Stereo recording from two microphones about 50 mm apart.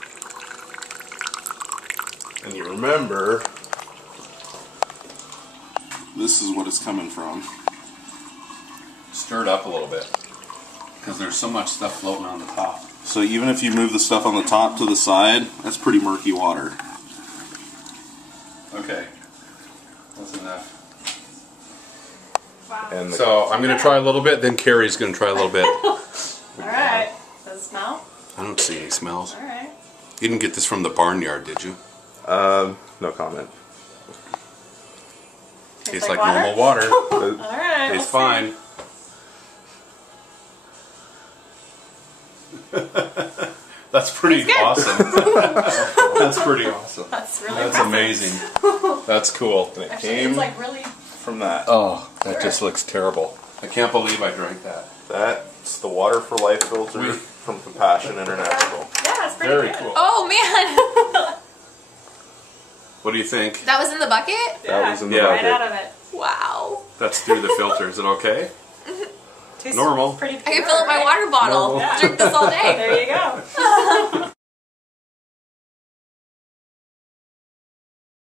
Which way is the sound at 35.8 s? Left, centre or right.
Centre.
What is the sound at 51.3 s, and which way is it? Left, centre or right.
Speech, centre.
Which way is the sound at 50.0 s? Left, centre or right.
Centre.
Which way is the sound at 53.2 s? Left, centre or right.
Left.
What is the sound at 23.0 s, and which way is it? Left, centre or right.
Speech, left.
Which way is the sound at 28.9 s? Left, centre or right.
Centre.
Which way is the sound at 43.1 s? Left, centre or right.
Right.